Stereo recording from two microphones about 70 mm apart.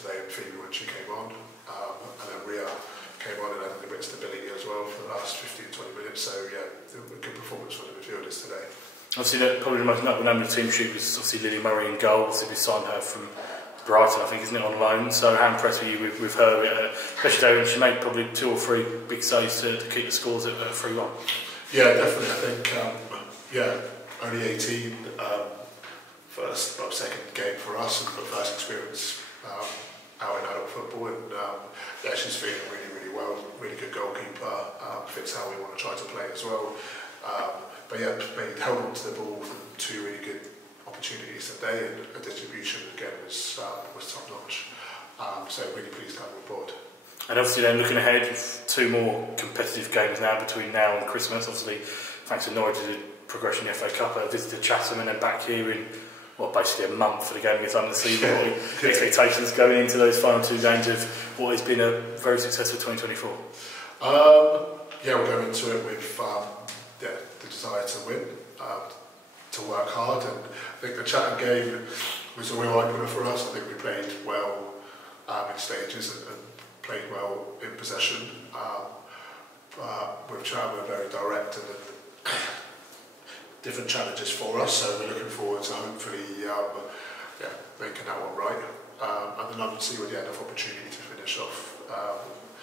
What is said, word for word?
They and Phoebe when she came on, um, and then Ria came on and added a bit of stability as well for the last fifteen to twenty minutes. So yeah, a good performance from the midfielders today. Obviously, the, probably the most notable name of the team sheet was obviously Lily Murray in goal. So we signed her from Brighton, I think, isn't it, on loan? So how impressed were you with, with her, uh, especially when she made probably two or three big saves to, to keep the scores at three one? Yeah, definitely. I think, um, yeah, only eighteen, um, first, well, second game for us, and the first experience um, out in adult football, and um, yeah, she's feeling really, really well. Really good goalkeeper, um, fits how we want to try to play as well. Um, but yeah, made held on to the ball from two really good opportunities today, and a distribution again was um, was top notch. Um, so really pleased to have on board. And obviously then looking ahead with two more competitive games now between now and Christmas. Obviously thanks to Norwich to the progression in the F A Cup, I visited Chatham and then back here in well basically a month for the game against Undersea. Yeah. What expectations going into those final two games of what has been a very successful twenty twenty-four? Um, yeah, we'll go into it with um, yeah, the desire to win. Um, to work hard, and I think the Chatham game was a real opener for us. I think we played well um, in stages and, and played well in possession. Um, uh, with Chatham, we're very direct and uh, different challenges for us, so we're looking forward to hopefully um, yeah, making that one right. Um, and then obviously with the end of opportunity to finish off um,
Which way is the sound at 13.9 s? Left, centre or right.
Left.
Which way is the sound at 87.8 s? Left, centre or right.
Centre.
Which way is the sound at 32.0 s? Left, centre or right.
Centre.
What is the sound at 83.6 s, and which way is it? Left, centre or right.
Speech, centre.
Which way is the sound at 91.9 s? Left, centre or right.
Centre.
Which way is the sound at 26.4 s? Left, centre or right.
Centre.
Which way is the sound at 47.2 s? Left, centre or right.
Left.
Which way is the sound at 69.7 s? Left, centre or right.
Centre.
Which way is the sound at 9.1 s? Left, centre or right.
Left.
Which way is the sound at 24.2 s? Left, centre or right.
Centre.